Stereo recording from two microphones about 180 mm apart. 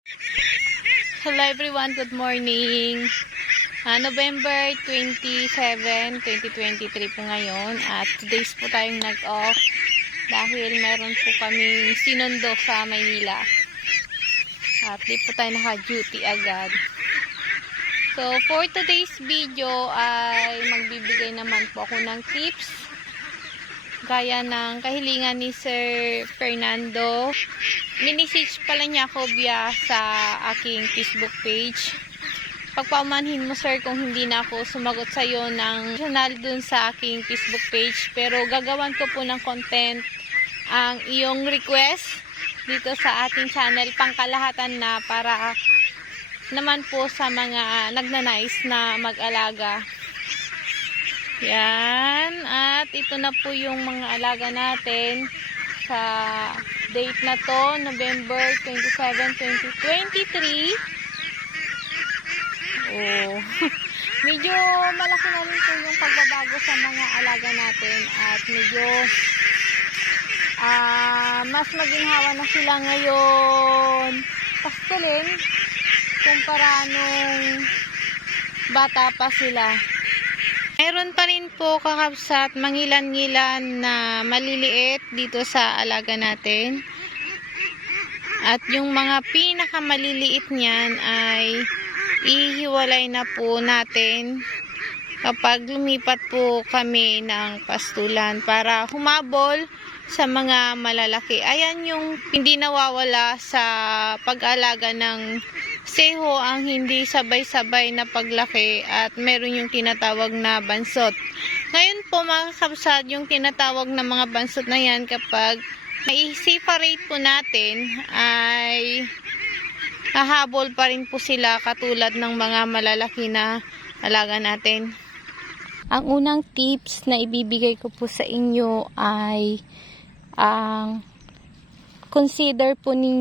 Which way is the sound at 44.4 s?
5° left (ahead or behind).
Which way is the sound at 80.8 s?
Centre (ahead or behind).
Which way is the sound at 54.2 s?
5° left (ahead or behind).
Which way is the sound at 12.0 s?
Centre (ahead or behind).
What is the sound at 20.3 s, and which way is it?
Goose, 70° right (ahead or behind).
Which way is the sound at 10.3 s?
Centre (ahead or behind).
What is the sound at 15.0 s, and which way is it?
Speech, 5° left (ahead or behind).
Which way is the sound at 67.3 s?
45° left (ahead or behind).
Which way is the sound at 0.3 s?
85° right.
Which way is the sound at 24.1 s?
5° left (ahead or behind).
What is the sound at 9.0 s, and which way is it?
Fowl, 10° left (ahead or behind).